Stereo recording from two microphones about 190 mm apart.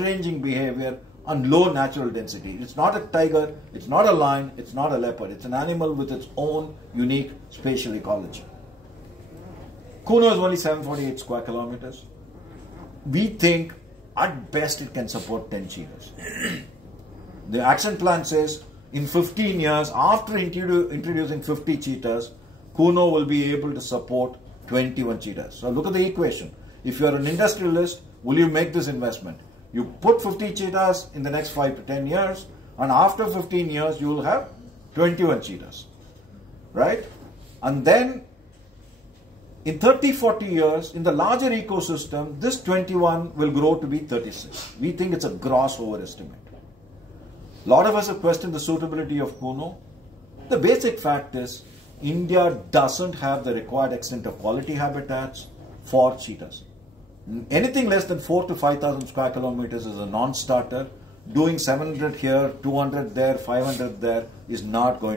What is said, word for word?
ranging behavior on low natural density. It's not a tiger, it's not a lion, it's not a leopard. It's an animal with its own unique spatial ecology. Kuno is only seven hundred forty-eight square kilometers. We think at best it can support ten cheetahs. The action plan says in fifteen years, after introdu introducing fifty cheetahs, Kuno will be able to support twenty-one cheetahs. So look at the equation. If you are an industrialist, will you make this investment? You put fifty cheetahs in the next five to ten years, and after fifteen years, you will have twenty-one cheetahs, right? And then in thirty, forty years, in the larger ecosystem, this twenty-one will grow to be thirty-six. We think it's a gross overestimate. A lot of us have questioned the suitability of Kuno. The basic fact is, India doesn't have the required extent of quality habitats for cheetahs. Anything less than four to five thousand square kilometers is a non-starter. Doing seven hundred here, two hundred there, five hundred there is not going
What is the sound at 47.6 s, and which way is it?
Speech, 20° right (ahead or behind).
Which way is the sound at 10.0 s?
20° right (ahead or behind).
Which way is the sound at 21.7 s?
15° right (ahead or behind).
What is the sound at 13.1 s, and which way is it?
A man's voice, 20° right (ahead or behind).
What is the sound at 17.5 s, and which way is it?
A man's voice, 20° right (ahead or behind).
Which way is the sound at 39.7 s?
15° right (ahead or behind).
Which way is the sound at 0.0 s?
20° right (ahead or behind).